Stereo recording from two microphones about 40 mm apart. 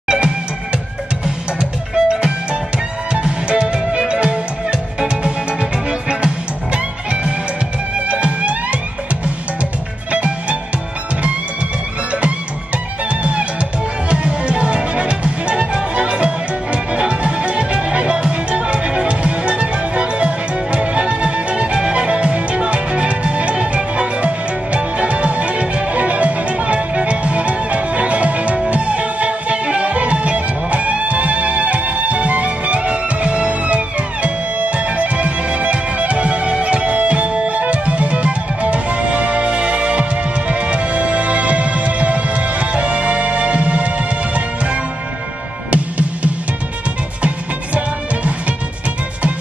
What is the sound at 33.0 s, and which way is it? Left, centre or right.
Music, right.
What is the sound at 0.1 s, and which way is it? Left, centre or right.
Music, right.